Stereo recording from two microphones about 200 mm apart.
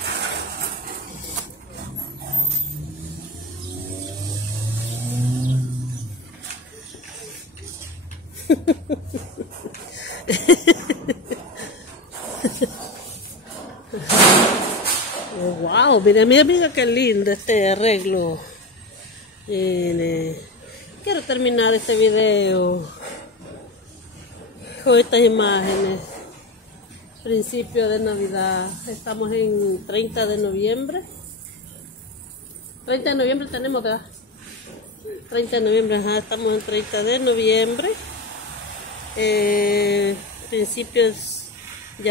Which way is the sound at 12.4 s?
60° left (ahead or behind).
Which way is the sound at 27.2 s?
65° left (ahead or behind).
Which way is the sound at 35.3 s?
60° left (ahead or behind).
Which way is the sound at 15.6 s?
60° left (ahead or behind).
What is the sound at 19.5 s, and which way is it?
A woman's voice, 55° left (ahead or behind).